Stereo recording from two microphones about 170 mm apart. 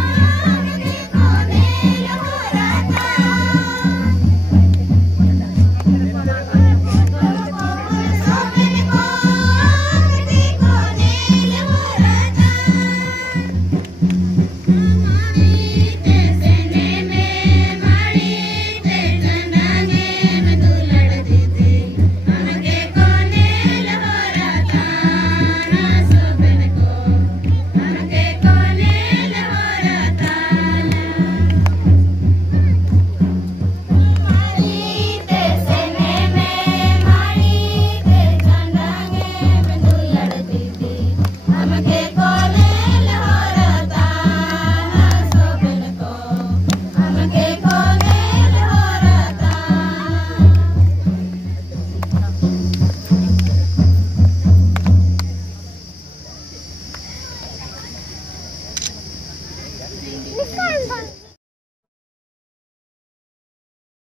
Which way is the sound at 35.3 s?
15° right (ahead or behind).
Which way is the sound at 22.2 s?
90° right.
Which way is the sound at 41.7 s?
10° right (ahead or behind).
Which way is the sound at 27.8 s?
85° right.